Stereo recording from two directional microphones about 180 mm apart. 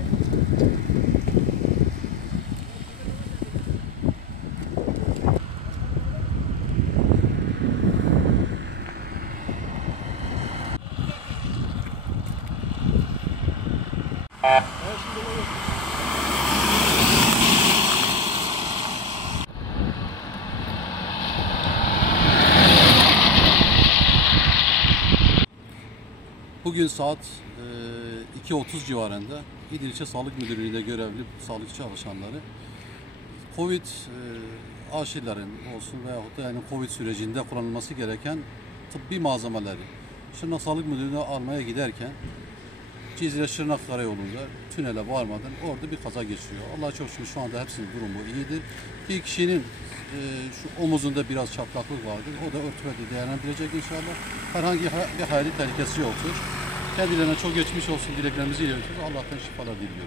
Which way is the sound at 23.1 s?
5° left (ahead or behind).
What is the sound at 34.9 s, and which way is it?
Speech, 35° right (ahead or behind).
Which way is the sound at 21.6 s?
45° left (ahead or behind).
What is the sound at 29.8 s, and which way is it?
Speech, 35° right (ahead or behind).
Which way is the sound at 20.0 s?
20° left (ahead or behind).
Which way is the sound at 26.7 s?
35° right (ahead or behind).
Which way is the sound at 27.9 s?
30° right (ahead or behind).